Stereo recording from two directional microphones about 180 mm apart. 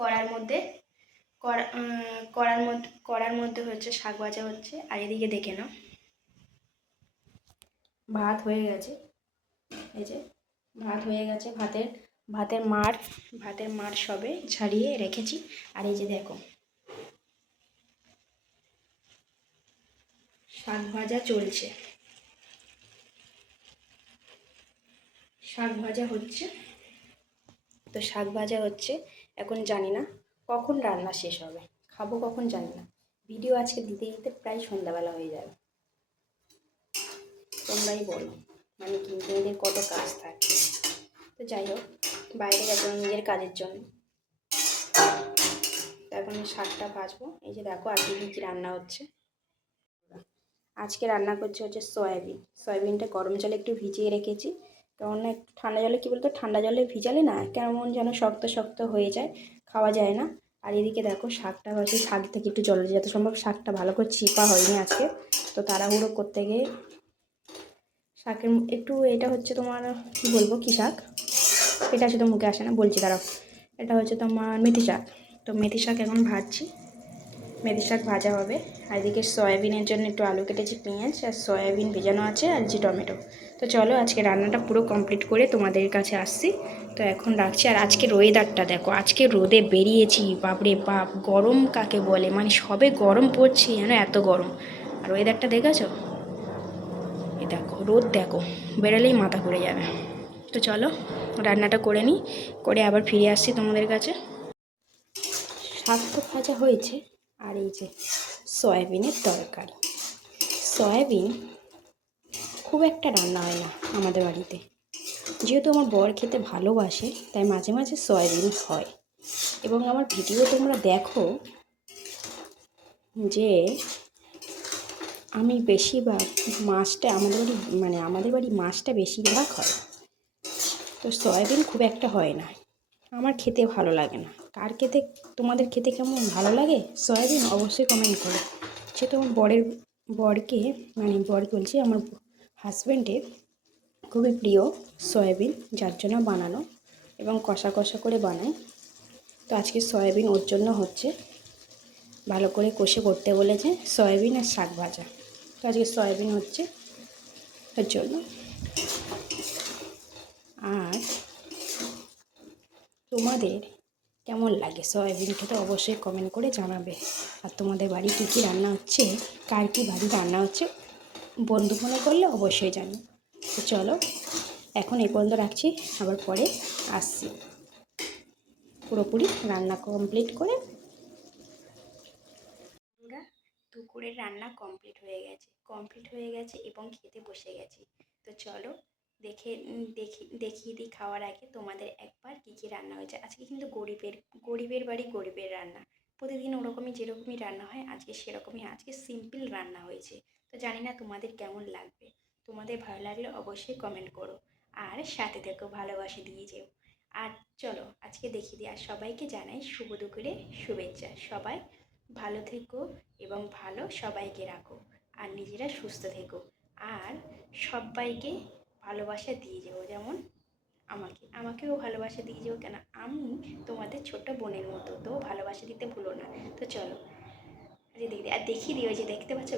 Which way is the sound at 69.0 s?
10° right (ahead or behind).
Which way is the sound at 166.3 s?
30° right (ahead or behind).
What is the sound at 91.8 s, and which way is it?
A woman's voice, 15° left (ahead or behind).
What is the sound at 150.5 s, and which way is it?
Speech, 25° right (ahead or behind).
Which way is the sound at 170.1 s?
35° right (ahead or behind).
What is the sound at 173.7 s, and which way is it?
Speech, 25° right (ahead or behind).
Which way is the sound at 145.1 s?
40° right (ahead or behind).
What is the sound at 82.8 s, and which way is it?
A woman's voice, 5° right (ahead or behind).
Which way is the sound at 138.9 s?
40° right (ahead or behind).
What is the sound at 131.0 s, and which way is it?
Speech, 40° right (ahead or behind).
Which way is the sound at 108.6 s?
35° right (ahead or behind).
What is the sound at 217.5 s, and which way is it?
A woman's voice, centre (ahead or behind).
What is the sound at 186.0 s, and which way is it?
Speech, centre (ahead or behind).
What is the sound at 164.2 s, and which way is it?
Speech, 35° right (ahead or behind).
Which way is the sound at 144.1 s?
25° right (ahead or behind).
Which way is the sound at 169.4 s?
30° right (ahead or behind).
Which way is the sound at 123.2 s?
35° right (ahead or behind).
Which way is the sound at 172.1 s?
40° right (ahead or behind).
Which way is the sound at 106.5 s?
30° right (ahead or behind).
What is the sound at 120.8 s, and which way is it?
Speech, 30° right (ahead or behind).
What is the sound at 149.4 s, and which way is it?
A woman's voice, 40° right (ahead or behind).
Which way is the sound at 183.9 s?
Centre (ahead or behind).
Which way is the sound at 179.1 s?
25° right (ahead or behind).